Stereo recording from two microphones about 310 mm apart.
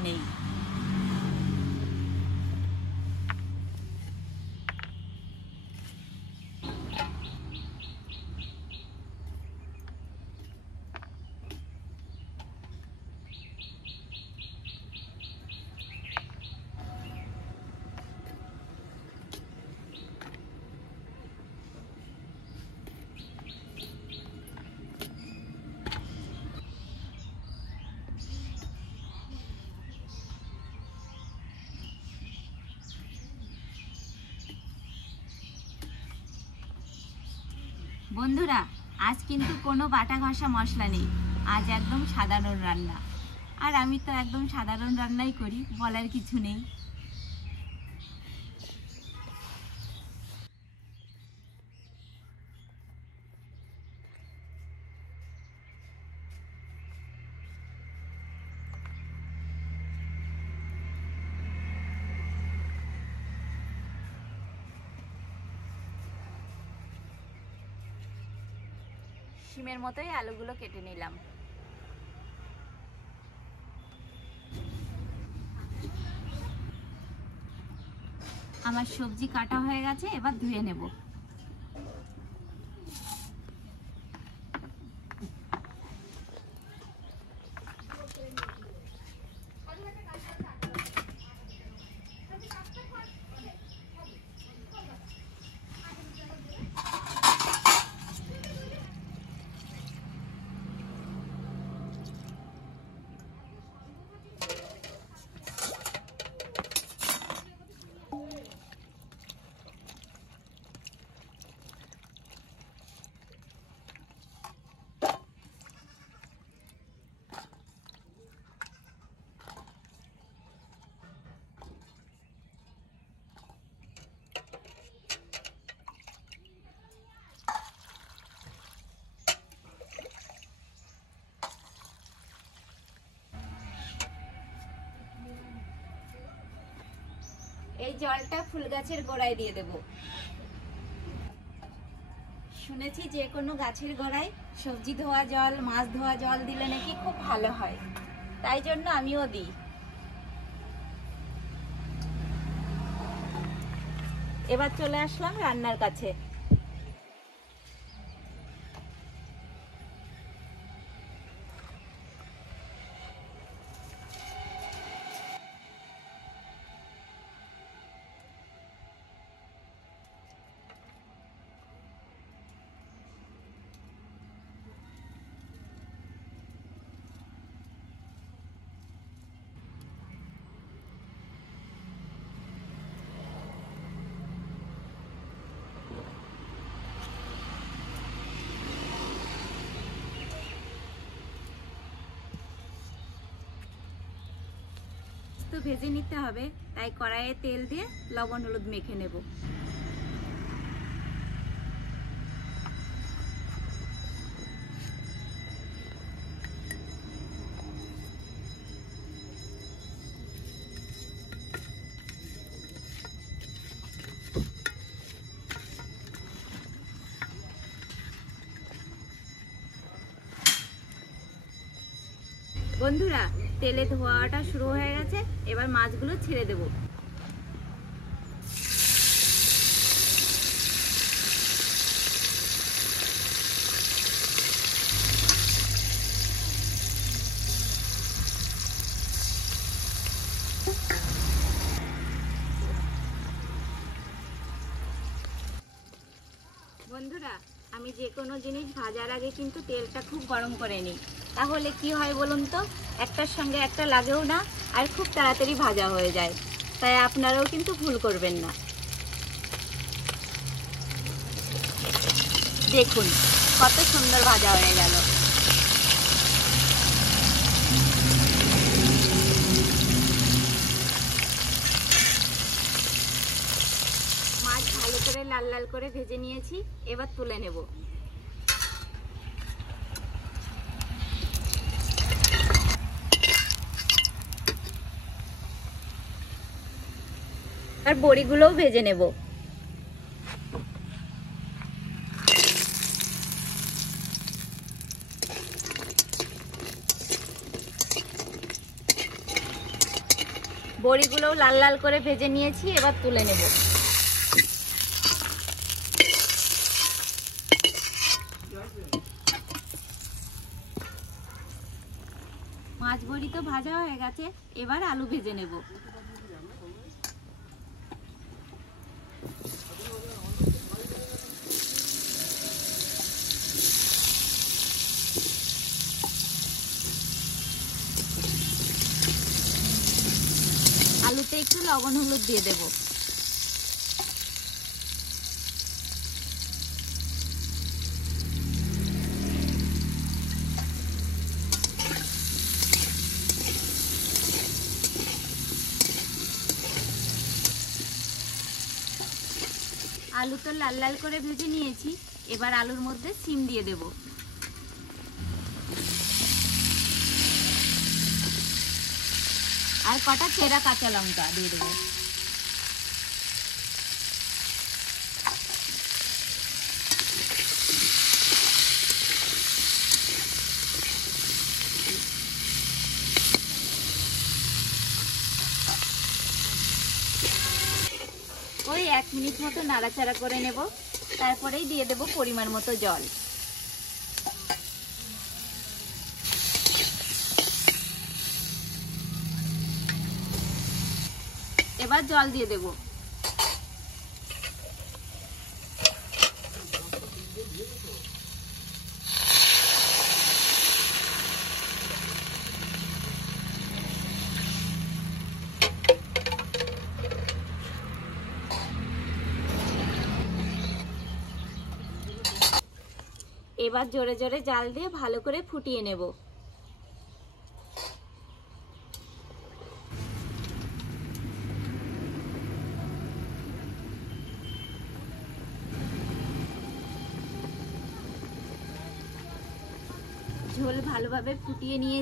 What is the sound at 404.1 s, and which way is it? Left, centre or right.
Vehicle, centre.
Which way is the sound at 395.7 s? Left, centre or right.
Centre.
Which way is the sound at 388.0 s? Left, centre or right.
Left.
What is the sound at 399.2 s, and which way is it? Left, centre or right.
Hiss, centre.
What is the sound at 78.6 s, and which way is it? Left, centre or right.
A woman's voice, left.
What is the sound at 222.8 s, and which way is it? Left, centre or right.
Speech, centre.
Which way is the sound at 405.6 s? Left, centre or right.
Left.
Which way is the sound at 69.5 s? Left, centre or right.
Centre.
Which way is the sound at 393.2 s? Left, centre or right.
Left.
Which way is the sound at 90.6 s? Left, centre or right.
Right.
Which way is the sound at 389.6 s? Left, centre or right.
Left.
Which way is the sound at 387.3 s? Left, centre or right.
Centre.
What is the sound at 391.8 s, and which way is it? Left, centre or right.
Speech, centre.